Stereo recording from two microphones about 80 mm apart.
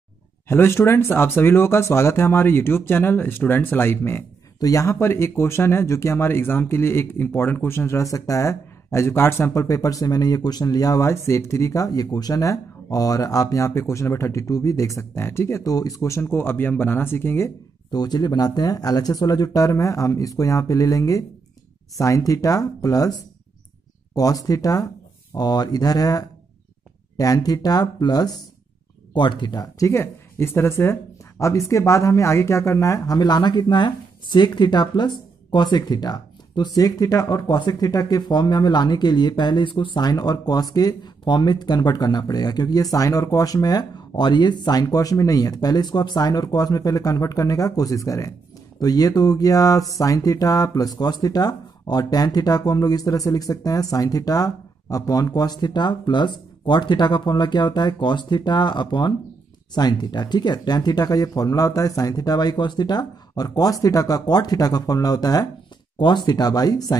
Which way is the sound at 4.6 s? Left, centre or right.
Left.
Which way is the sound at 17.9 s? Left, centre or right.
Left.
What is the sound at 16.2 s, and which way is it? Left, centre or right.
Speech, left.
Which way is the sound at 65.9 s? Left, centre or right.
Left.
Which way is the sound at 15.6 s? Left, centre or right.
Left.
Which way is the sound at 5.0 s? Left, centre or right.
Left.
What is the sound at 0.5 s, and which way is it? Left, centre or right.
Speech, left.